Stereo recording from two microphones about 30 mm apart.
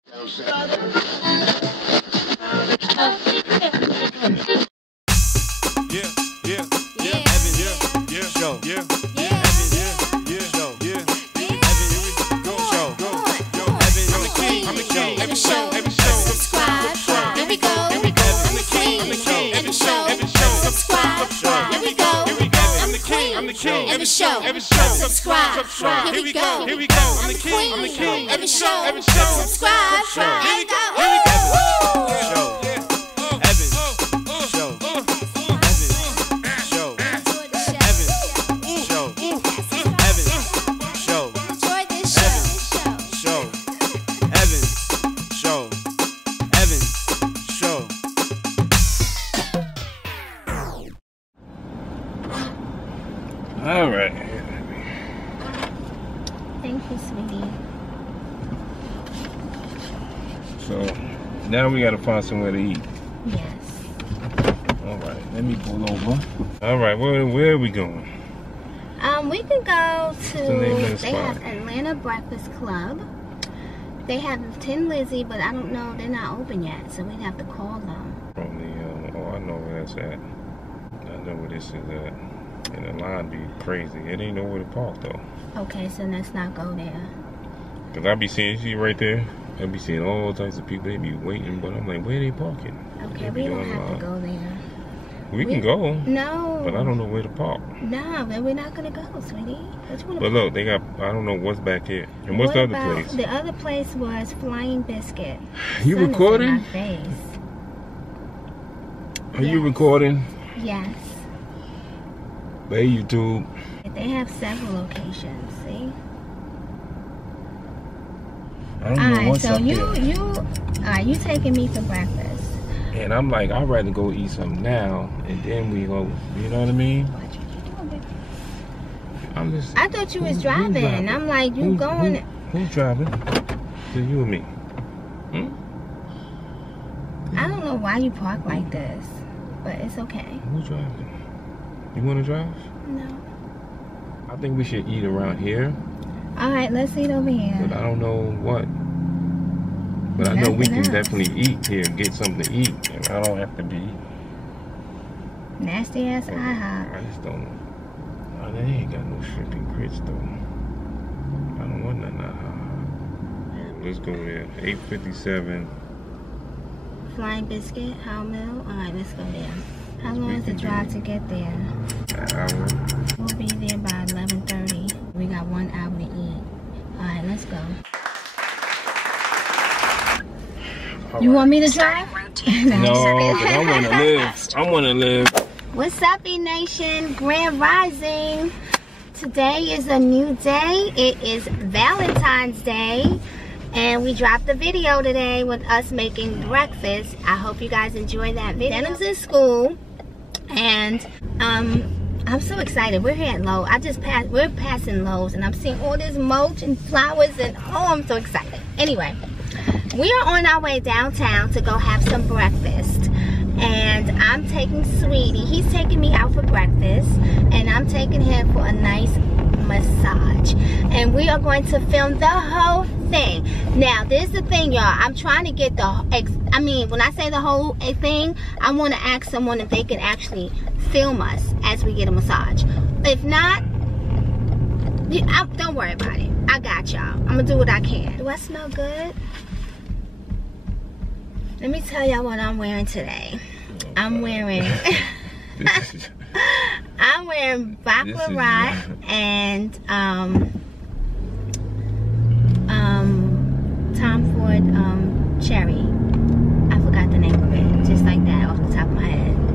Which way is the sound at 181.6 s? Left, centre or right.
Centre.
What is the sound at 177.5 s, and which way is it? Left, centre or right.
Speech, centre.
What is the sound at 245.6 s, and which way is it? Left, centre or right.
Speech, centre.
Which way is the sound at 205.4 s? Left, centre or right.
Centre.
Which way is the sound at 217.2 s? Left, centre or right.
Centre.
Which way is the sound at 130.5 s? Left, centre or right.
Centre.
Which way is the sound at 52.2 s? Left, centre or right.
Left.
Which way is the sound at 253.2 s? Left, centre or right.
Centre.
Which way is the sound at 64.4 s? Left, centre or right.
Centre.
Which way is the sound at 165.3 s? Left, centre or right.
Centre.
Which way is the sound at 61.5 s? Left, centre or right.
Centre.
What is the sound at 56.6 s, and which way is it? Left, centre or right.
Vehicle, centre.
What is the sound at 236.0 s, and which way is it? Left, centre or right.
Vehicle, centre.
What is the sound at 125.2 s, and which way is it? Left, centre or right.
Speech, centre.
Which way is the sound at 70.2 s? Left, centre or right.
Centre.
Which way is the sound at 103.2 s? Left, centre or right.
Centre.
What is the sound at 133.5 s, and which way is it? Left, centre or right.
Power windows, centre.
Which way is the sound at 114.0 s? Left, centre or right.
Centre.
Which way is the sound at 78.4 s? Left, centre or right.
Centre.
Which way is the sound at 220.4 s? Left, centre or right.
Centre.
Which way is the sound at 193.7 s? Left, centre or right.
Centre.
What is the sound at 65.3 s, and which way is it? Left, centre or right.
Speech, centre.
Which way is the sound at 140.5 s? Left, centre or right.
Centre.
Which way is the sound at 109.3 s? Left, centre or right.
Centre.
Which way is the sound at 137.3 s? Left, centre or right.
Centre.